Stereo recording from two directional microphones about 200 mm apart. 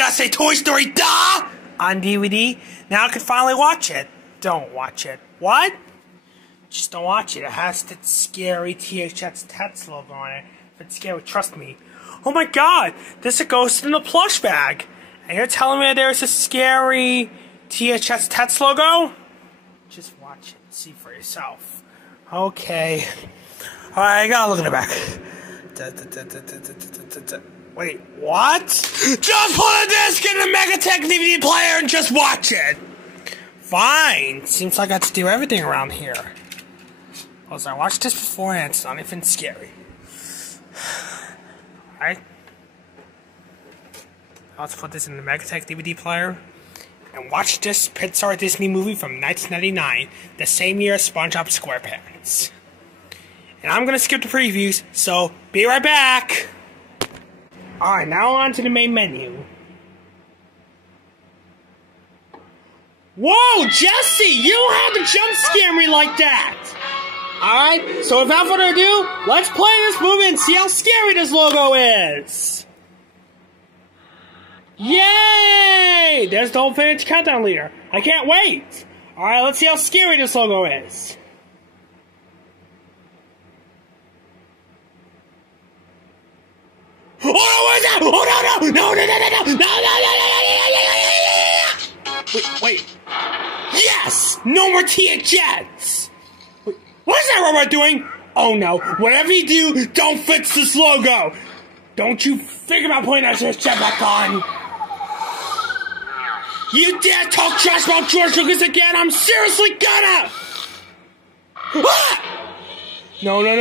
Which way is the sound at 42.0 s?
Centre (ahead or behind).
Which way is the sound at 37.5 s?
10° left (ahead or behind).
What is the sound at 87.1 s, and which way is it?
Speech, 25° right (ahead or behind).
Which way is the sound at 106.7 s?
20° right (ahead or behind).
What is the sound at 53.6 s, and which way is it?
Speech, centre (ahead or behind).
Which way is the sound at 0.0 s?
Centre (ahead or behind).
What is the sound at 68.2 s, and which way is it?
A man's voice, 25° right (ahead or behind).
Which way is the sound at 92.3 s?
15° right (ahead or behind).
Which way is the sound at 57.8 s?
20° right (ahead or behind).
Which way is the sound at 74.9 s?
20° right (ahead or behind).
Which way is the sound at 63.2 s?
20° right (ahead or behind).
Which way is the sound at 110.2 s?
Centre (ahead or behind).